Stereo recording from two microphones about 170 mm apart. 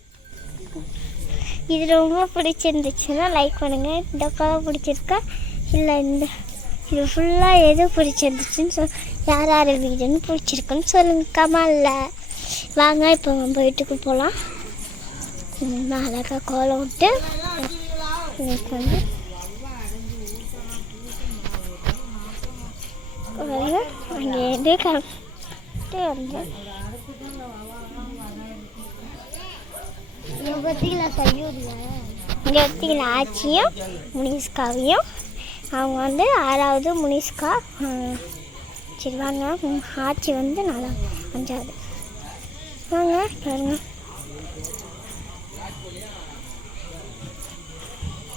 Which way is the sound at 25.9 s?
Centre (ahead or behind).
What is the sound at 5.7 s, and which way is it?
Speech, 15° left (ahead or behind).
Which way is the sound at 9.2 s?
15° right (ahead or behind).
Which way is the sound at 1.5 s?
Centre (ahead or behind).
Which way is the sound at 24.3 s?
5° left (ahead or behind).